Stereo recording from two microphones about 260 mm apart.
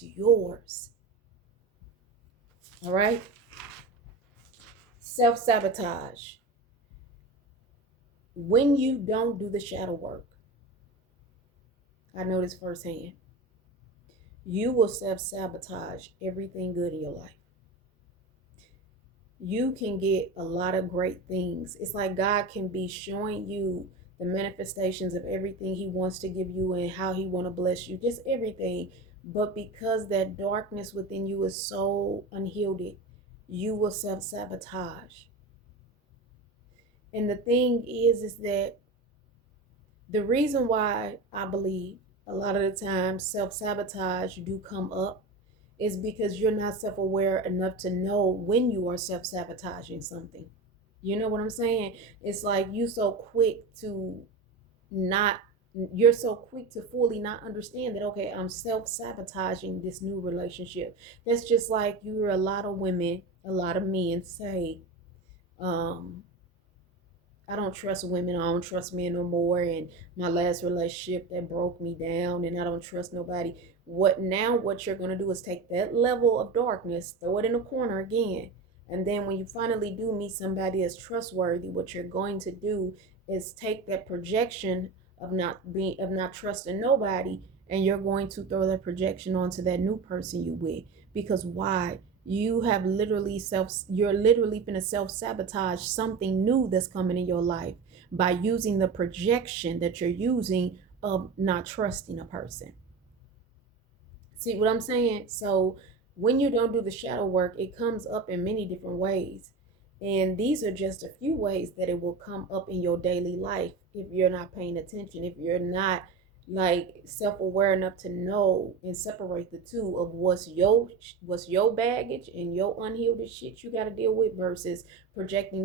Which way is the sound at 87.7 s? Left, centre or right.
Right.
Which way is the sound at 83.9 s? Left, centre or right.
Right.